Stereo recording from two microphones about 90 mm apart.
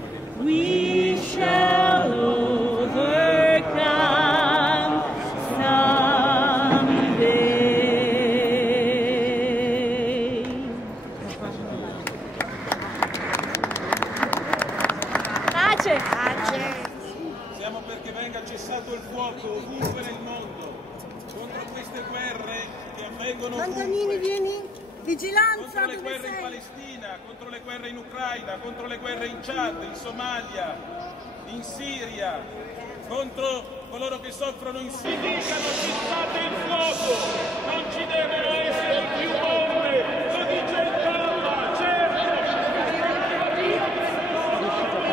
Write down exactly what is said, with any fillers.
We shall overcome someday. Pace! Pace! Siamo perché venga cessato il fuoco ovunque nel mondo contro queste guerre che avvengono Antonini, vieni! Vigilanza, contro le guerre sei? in Palestina, contro le guerre in Ucraina, contro le guerre in Ciad, in Somalia, in Siria, contro coloro che soffrono in Siria. Si dicano cessate il fuoco, non ci devono essere più bombe, lo dice il Papa, certo!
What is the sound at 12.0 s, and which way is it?
Run, 20° left (ahead or behind).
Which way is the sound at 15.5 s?
Centre (ahead or behind).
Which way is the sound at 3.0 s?
5° left (ahead or behind).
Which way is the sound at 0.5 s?
10° right (ahead or behind).